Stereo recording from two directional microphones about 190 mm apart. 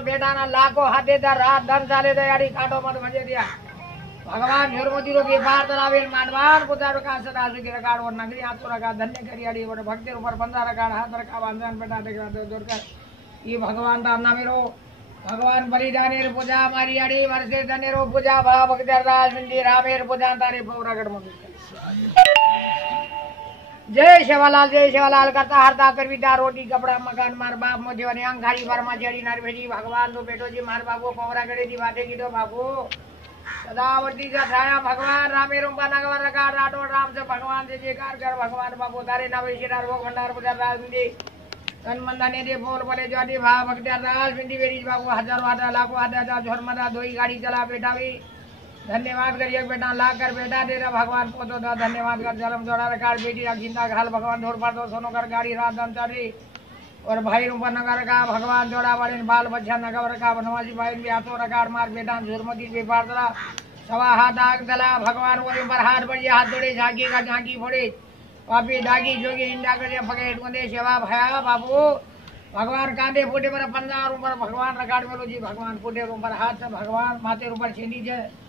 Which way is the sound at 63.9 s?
5° right (ahead or behind).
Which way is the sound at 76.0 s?
10° right (ahead or behind).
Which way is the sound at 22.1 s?
50° right (ahead or behind).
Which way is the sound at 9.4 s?
10° right (ahead or behind).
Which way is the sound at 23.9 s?
10° right (ahead or behind).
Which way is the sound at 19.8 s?
10° right (ahead or behind).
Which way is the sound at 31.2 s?
10° right (ahead or behind).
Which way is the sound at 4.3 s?
10° right (ahead or behind).